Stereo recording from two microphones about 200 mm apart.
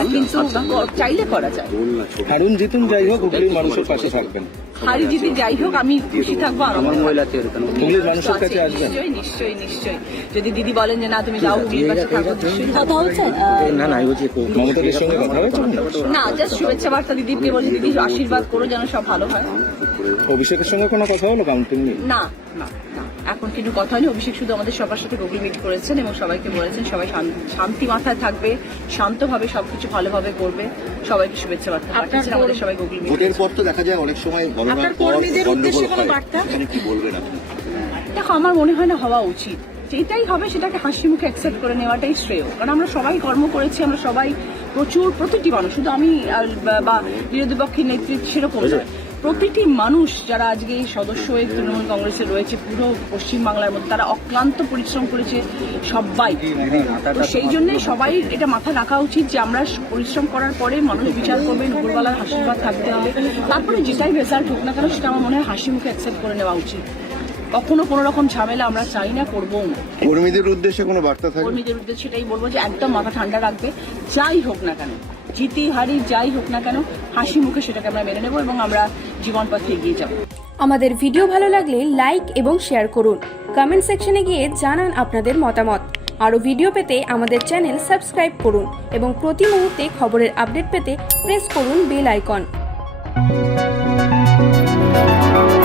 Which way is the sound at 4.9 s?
5° left (ahead or behind).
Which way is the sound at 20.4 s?
40° left (ahead or behind).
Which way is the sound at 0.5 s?
5° left (ahead or behind).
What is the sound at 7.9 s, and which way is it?
Speech, 45° left (ahead or behind).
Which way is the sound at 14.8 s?
45° left (ahead or behind).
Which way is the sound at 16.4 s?
5° left (ahead or behind).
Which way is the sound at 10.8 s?
5° left (ahead or behind).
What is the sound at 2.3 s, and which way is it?
Speech, 40° left (ahead or behind).